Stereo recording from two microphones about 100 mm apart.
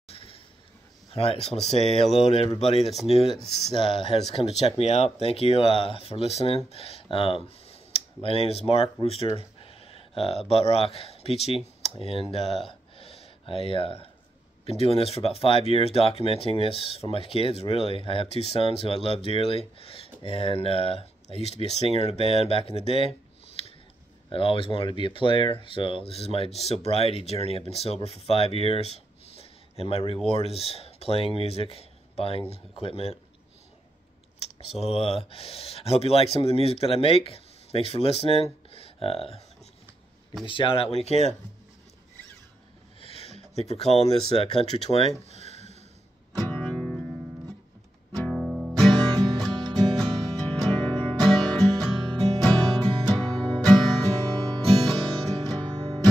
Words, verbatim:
All right, just want to say hello to everybody that's new, that uh, has come to check me out. Thank you uh, for listening. Um, my name is Mark Rooster uh, Buttrock Peachy, and uh, I uh, been doing this for about five years, documenting this for my kids. Really, I have two sons who I love dearly, and uh, I used to be a singer in a band back in the day. I always wanted to be a player, so this is my sobriety journey. I've been sober for five years, and my reward is playing music, buying equipment. So uh, I hope you like some of the music that I make. Thanks for listening. Uh, give me a shout out when you can. I think we're calling this uh, Country Twang.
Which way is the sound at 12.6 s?
65° left (ahead or behind).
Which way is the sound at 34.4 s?
90° left.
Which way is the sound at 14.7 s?
80° left.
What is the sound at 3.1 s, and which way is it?
Speech, 75° left (ahead or behind).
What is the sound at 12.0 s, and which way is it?
Speech, 65° left (ahead or behind).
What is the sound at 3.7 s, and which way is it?
Speech, 60° left (ahead or behind).